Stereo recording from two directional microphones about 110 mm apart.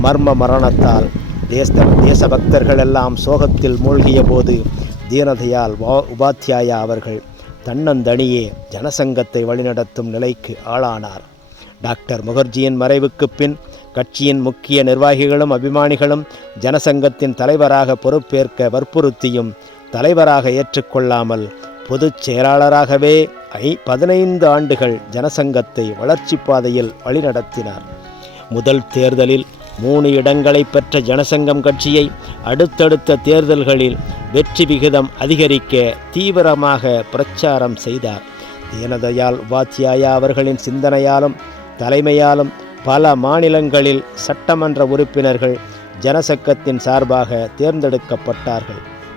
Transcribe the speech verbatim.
மர்ம மரணத்தால் தேச தேசபக்தர்கள் எல்லாம் சோகத்தில் மூழ்கிய போது தீனதயாள் உபாத்யாயா அவர்கள் தன்னந்தனியே ஜனசங்கத்தை வழிநடத்தும் நிலைக்கு ஆளானார். டாக்டர் முகர்ஜியின் மறைவுக்கு பின் கட்சியின் முக்கிய நிர்வாகிகளும் அபிமானிகளும் ஜனசங்கத்தின் தலைவராக பொறுப்பேற்க வற்புறுத்தியும் தலைவராக ஏற்றுக்கொள்ளாமல் பொதுச் செயலாளராகவே ஐ பதினைந்து ஆண்டுகள் ஜனசங்கத்தை வளர்ச்சி பாதையில் வழிநடத்தினார். முதல் தேர்தலில் மூணு இடங்களை பெற்ற ஜனசங்கம் கட்சியை அடுத்தடுத்த தேர்தல்களில் வெற்றி விகிதம் அதிகரிக்க தீவிரமாக பிரச்சாரம் செய்தார். தீனதயாள் உபாத்யாயா அவர்களின் சிந்தனையாலும் தலைமையாலும் பல மாநிலங்களில் சட்டமன்ற உறுப்பினர்கள் ஜனசங்கத்தின் சார்பாக தேர்ந்தெடுக்கப்பட்டார்கள்.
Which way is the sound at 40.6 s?
35° left (ahead or behind).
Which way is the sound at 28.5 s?
80° left.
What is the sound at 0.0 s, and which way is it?
Speech, 30° left (ahead or behind).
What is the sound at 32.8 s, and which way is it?
Speech, 50° left (ahead or behind).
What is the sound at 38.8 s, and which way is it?
Speech, 35° left (ahead or behind).